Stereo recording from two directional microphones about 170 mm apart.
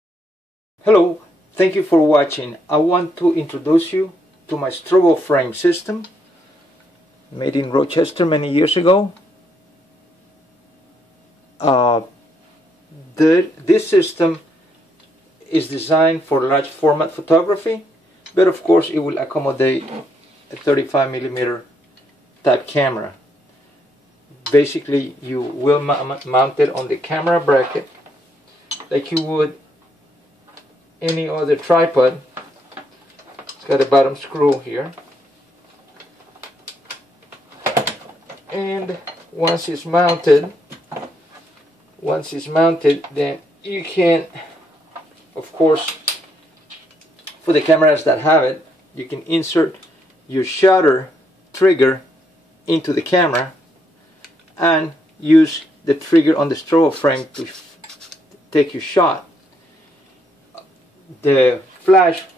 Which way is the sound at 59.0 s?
20° left (ahead or behind).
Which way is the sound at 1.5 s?
15° left (ahead or behind).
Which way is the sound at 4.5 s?
10° left (ahead or behind).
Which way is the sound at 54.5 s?
20° left (ahead or behind).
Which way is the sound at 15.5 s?
35° left (ahead or behind).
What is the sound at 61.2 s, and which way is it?
Speech, 10° left (ahead or behind).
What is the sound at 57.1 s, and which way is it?
Speech, 5° left (ahead or behind).